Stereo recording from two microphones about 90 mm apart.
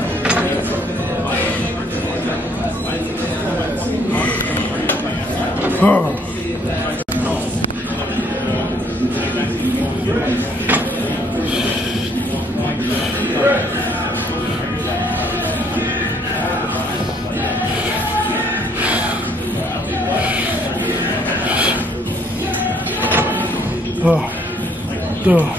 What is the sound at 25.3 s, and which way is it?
Speech, 20° right (ahead or behind).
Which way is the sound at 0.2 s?
15° right (ahead or behind).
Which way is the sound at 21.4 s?
15° right (ahead or behind).